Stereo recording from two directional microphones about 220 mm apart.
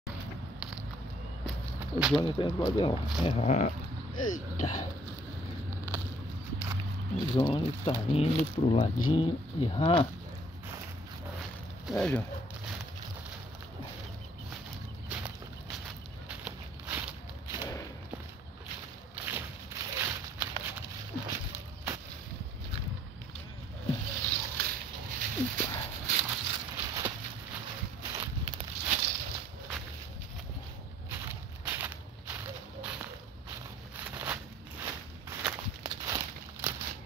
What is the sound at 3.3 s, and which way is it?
Dog, 30° left (ahead or behind).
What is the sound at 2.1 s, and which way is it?
Speech, 25° left (ahead or behind).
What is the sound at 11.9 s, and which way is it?
Speech, 5° left (ahead or behind).